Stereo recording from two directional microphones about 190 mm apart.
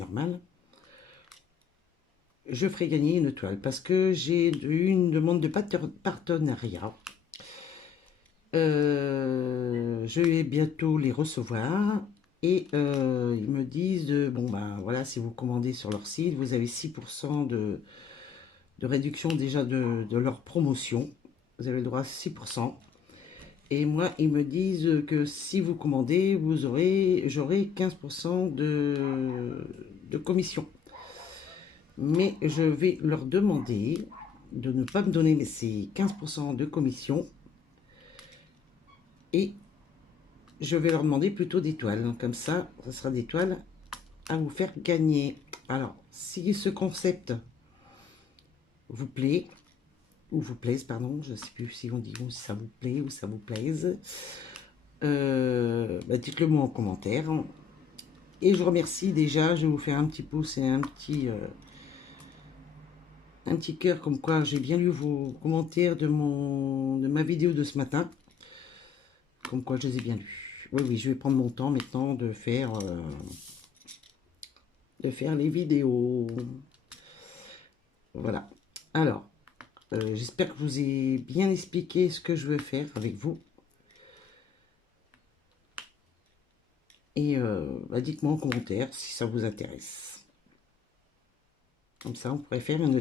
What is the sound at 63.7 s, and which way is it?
Speech, 25° left (ahead or behind).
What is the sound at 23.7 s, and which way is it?
Speech, 30° left (ahead or behind).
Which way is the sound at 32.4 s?
35° left (ahead or behind).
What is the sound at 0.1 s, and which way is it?
Speech, 25° left (ahead or behind).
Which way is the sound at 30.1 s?
30° left (ahead or behind).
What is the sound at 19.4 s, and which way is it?
Speech, 25° left (ahead or behind).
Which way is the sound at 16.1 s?
30° left (ahead or behind).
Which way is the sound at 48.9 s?
25° left (ahead or behind).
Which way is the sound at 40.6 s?
20° left (ahead or behind).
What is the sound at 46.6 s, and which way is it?
Speech, 25° left (ahead or behind).